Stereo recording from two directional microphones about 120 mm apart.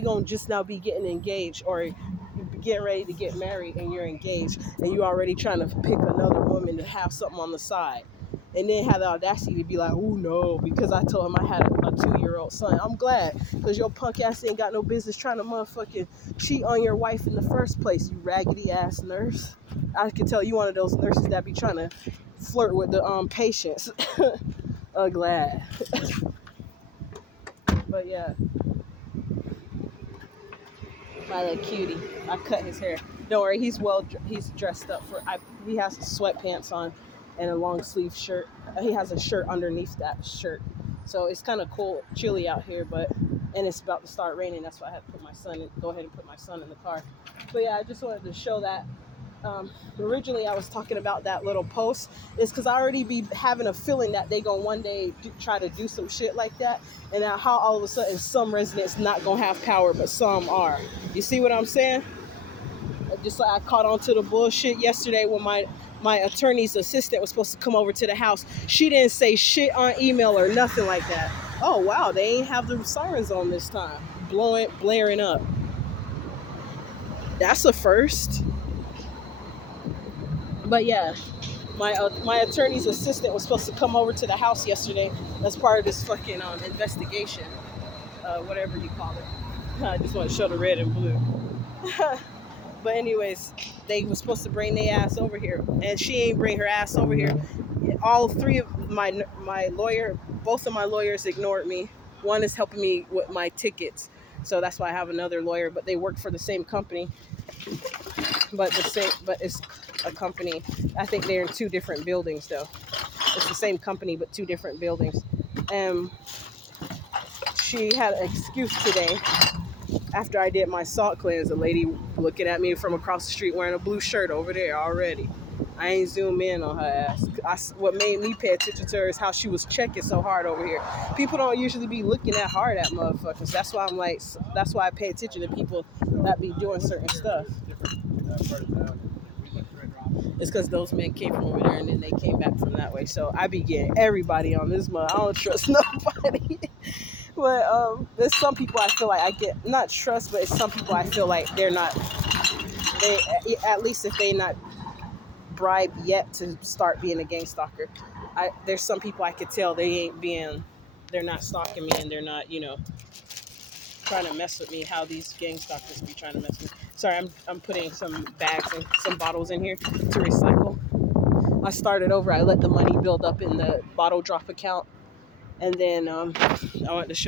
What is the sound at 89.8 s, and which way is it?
Speech, centre (ahead or behind).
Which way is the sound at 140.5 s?
15° right (ahead or behind).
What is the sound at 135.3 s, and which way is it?
Speech, 45° right (ahead or behind).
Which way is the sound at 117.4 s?
90° left.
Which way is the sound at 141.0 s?
5° left (ahead or behind).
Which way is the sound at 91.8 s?
10° left (ahead or behind).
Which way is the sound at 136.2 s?
30° right (ahead or behind).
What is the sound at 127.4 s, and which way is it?
Speech, 20° right (ahead or behind).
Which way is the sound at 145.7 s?
15° right (ahead or behind).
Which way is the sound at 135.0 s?
20° right (ahead or behind).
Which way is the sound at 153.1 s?
30° right (ahead or behind).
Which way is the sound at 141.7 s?
20° right (ahead or behind).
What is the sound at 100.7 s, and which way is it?
Speech, 25° right (ahead or behind).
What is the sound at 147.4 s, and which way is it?
Speech, 20° right (ahead or behind).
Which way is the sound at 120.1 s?
20° right (ahead or behind).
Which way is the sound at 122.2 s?
10° left (ahead or behind).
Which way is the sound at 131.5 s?
Centre (ahead or behind).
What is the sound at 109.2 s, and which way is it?
Speech, 5° right (ahead or behind).